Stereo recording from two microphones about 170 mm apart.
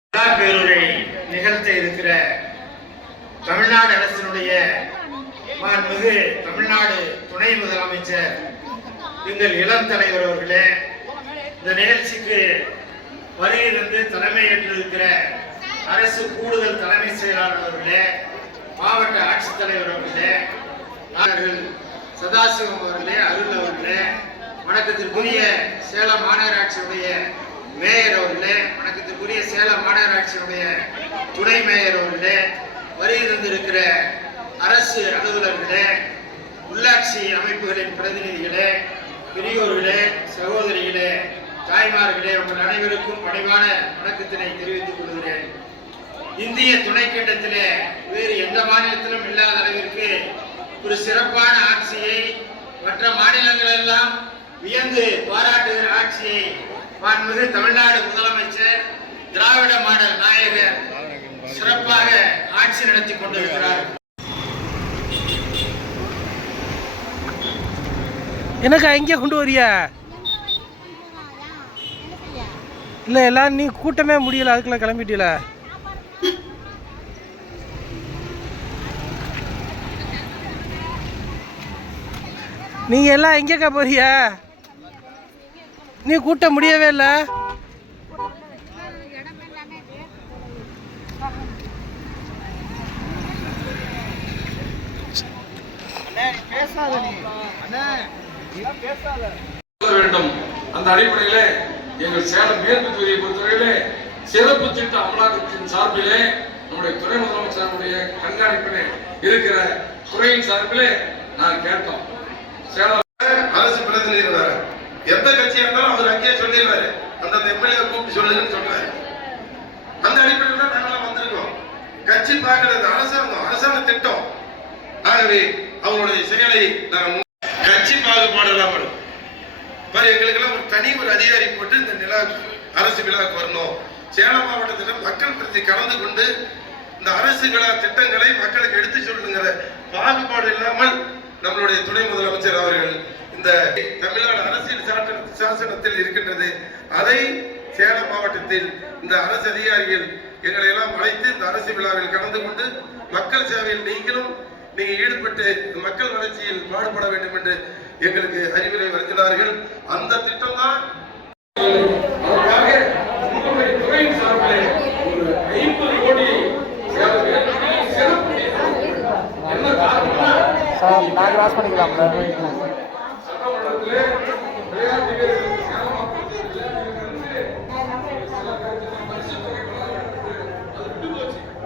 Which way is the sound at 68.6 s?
10° right (ahead or behind).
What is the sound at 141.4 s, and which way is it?
A man's voice, 10° left (ahead or behind).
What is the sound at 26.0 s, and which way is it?
A man's voice, 90° right.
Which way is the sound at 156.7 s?
75° right (ahead or behind).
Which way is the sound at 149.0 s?
90° right.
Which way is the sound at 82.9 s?
15° right (ahead or behind).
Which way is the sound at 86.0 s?
10° right (ahead or behind).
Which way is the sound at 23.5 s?
90° right.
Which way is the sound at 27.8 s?
90° right.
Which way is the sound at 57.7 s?
40° right (ahead or behind).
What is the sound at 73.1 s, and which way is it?
Speech, 10° right (ahead or behind).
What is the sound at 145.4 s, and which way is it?
A man's voice, 90° right.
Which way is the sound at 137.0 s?
25° right (ahead or behind).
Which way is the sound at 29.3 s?
90° right.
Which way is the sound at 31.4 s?
80° right.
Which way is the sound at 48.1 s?
90° right.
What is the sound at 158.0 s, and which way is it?
A man's voice, 50° right (ahead or behind).